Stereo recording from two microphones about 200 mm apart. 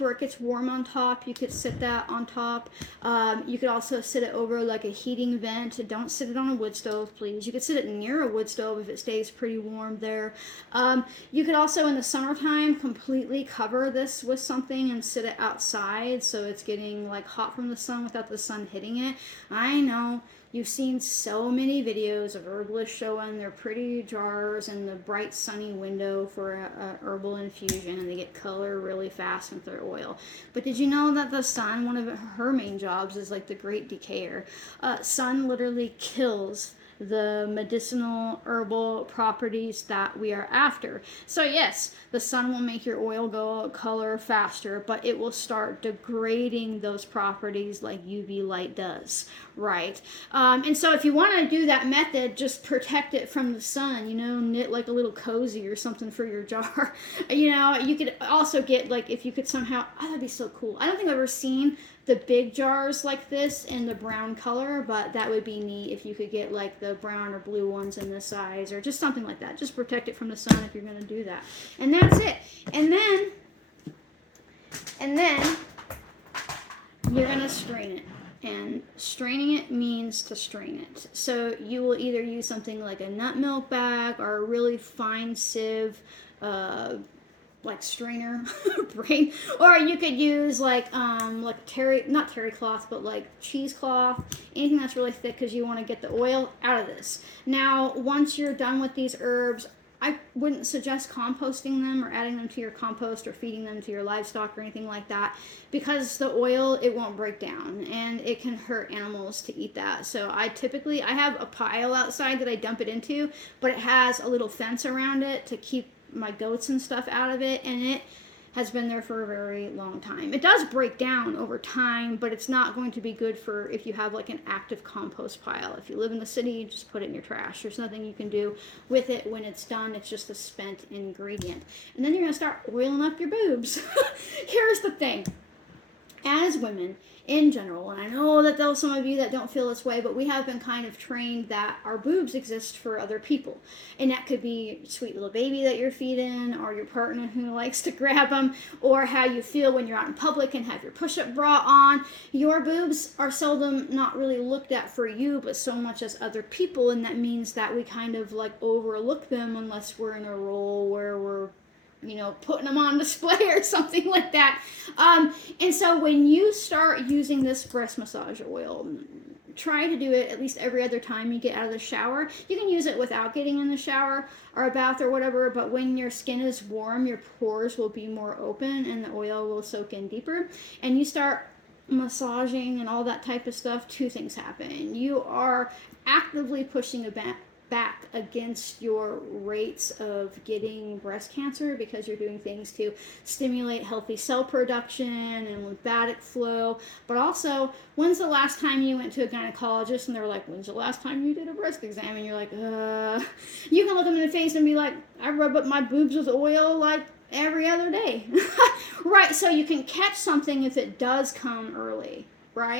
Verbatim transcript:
where it gets warm on top, you could sit that on top. Um, you could also sit it over like a heating vent. Don't sit it on a wood stove, please. You could sit it near a wood stove if it stays pretty warm there. Um, you could also in the summertime completely cover this with something and sit it outside so it's getting like hot from the sun without the sun hitting it. I know. You've seen so many videos of herbalists showing their pretty jars in the bright sunny window for a, a herbal infusion, and they get color really fast with their oil. But did you know that the sun, one of her main jobs is like the great decayer? Uh, sun literally kills the medicinal herbal properties that we are after. So yes, the sun will make your oil go color faster, but it will start degrading those properties like U V light does, right? Um, and so if you want to do that method, just protect it from the sun, you know, knit like a little cozy or something for your jar. You know, you could also get like, if you could somehow, oh, that'd be so cool. I don't think I've ever seen the big jars like this in the brown color, but that would be neat if you could get like the brown or blue ones in this size or just something like that. Just protect it from the sun if you're going to do that. And that's it. And then, and then you're going to strain it. And straining it means to strain it. So you will either use something like a nut milk bag or a really fine sieve, uh, like strainer brain, or you could use like um like terry not terry cloth but like cheesecloth, anything that's really thick, because you want to get the oil out of this. Now once you're done with these herbs, I wouldn't suggest composting them or adding them to your compost or feeding them to your livestock or anything like that, because the oil, it won't break down and it can hurt animals to eat that. So I typically, I have a pile outside that I dump it into, but it has a little fence around it to keep my goats and stuff out of it, and it has been there for a very long time. It does break down over time, but it's not going to be good for if you have like an active compost pile. If you live in the city, you just put it in your trash. There's nothing you can do with it when it's done. It's just a spent ingredient. And then you're gonna start oiling up your boobs. Here's the thing. As women in general, and I know that there's some of you that don't feel this way, but we have been kind of trained that our boobs exist for other people. And that could be sweet little baby that you're feeding, or your partner who likes to grab them, or how you feel when you're out in public and have your push-up bra on. Your boobs are seldom not really looked at for you, but so much as other people, and that means that we kind of like overlook them unless we're in a role where we're, you know, putting them on display or something like that. Um, and so when you start using this breast massage oil, try to do it at least every other time you get out of the shower. You can use it without getting in the shower or a bath or whatever, but when your skin is warm, your pores will be more open and the oil will soak in deeper. And you start massaging and all that type of stuff, two things happen. You are actively pushing a back back against your rates of getting breast cancer, because you're doing things to stimulate healthy cell production and lymphatic flow. But also, when's the last time you went to a gynecologist and they're like, when's the last time you did a breast exam? And you're like, uh, you can look them in the face and be like, I rub up my boobs with oil like every other day. Right, so you can catch something if it does come early. Right?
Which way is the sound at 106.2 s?
15° right (ahead or behind).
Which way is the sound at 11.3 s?
15° right (ahead or behind).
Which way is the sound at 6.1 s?
15° right (ahead or behind).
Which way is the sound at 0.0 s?
15° right (ahead or behind).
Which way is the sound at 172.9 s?
15° right (ahead or behind).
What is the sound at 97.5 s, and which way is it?
Speech, 15° right (ahead or behind).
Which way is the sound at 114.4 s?
15° right (ahead or behind).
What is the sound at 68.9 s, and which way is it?
A woman's voice, 15° right (ahead or behind).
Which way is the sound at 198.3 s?
20° right (ahead or behind).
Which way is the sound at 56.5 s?
20° right (ahead or behind).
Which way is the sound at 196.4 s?
15° right (ahead or behind).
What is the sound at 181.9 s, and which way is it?
A woman's voice, 15° right (ahead or behind).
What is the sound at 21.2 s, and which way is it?
Speech, 15° right (ahead or behind).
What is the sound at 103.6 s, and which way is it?
Speech, 15° right (ahead or behind).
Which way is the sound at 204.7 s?
15° right (ahead or behind).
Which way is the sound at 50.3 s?
15° right (ahead or behind).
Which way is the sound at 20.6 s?
10° left (ahead or behind).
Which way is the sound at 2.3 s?
15° right (ahead or behind).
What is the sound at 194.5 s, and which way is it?
A woman's voice, 15° right (ahead or behind).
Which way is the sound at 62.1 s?
20° right (ahead or behind).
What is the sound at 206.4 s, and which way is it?
A woman's voice, 20° right (ahead or behind).